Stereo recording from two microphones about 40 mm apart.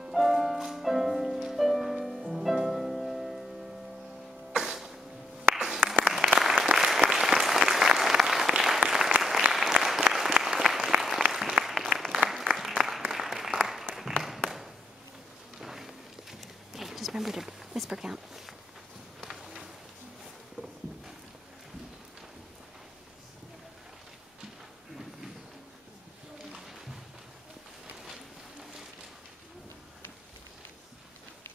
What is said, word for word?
Remember to whisper count.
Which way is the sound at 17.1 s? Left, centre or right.
Centre.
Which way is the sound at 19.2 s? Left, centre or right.
Centre.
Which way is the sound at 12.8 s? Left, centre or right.
Centre.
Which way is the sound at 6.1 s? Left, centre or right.
Centre.